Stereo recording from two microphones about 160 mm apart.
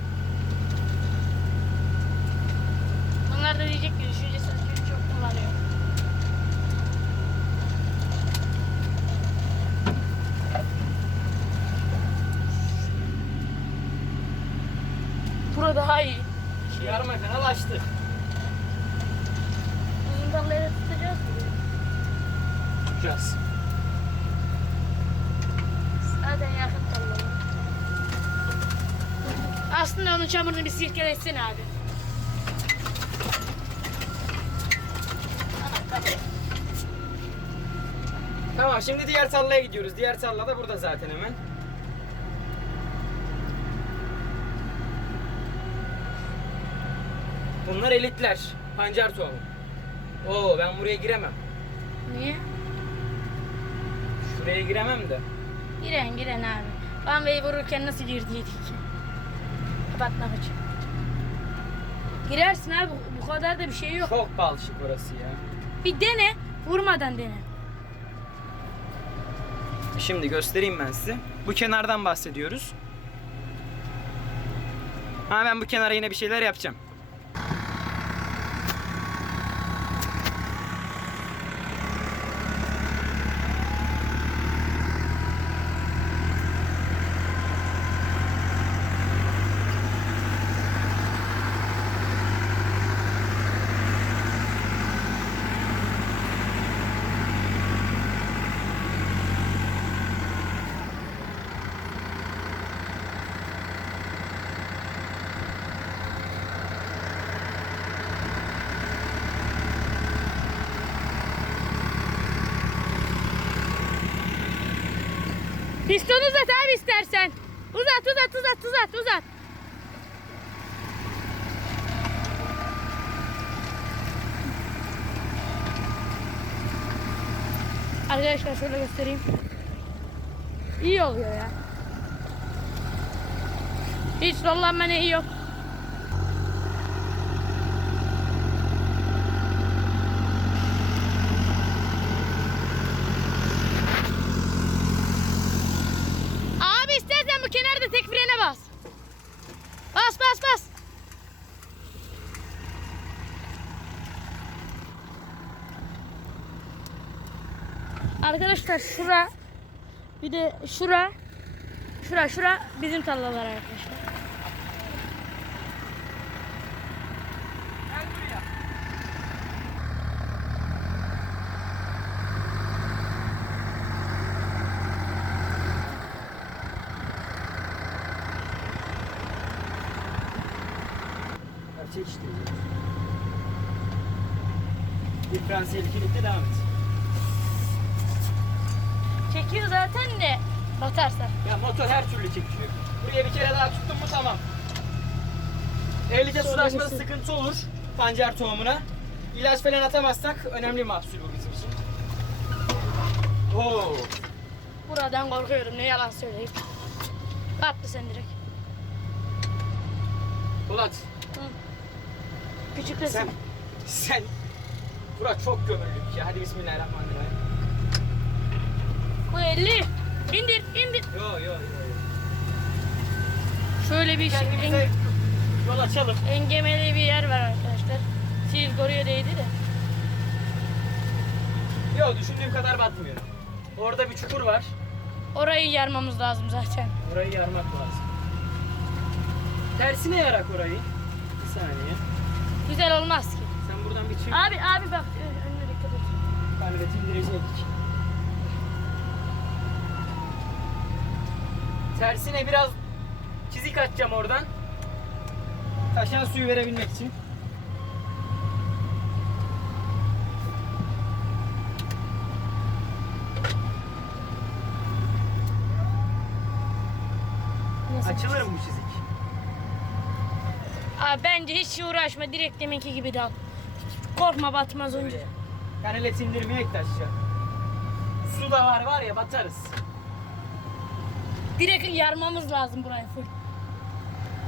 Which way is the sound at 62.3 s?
Centre (ahead or behind).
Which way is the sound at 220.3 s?
15° left (ahead or behind).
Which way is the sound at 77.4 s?
Centre (ahead or behind).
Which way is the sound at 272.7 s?
15° left (ahead or behind).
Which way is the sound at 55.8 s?
Centre (ahead or behind).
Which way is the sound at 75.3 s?
5° right (ahead or behind).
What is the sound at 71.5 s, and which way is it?
Speech, 5° right (ahead or behind).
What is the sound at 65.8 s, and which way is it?
Speech, centre (ahead or behind).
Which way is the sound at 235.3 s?
Centre (ahead or behind).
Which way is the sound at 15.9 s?
Centre (ahead or behind).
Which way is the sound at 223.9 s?
Centre (ahead or behind).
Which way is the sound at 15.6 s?
15° right (ahead or behind).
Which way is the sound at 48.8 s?
90° left.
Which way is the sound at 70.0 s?
5° right (ahead or behind).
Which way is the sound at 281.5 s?
65° left (ahead or behind).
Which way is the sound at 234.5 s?
80° right.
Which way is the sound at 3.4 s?
Centre (ahead or behind).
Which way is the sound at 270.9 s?
5° left (ahead or behind).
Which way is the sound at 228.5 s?
5° right (ahead or behind).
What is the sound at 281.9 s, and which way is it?
A woman's voice, 40° left (ahead or behind).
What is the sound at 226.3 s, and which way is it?
A man's voice, 5° left (ahead or behind).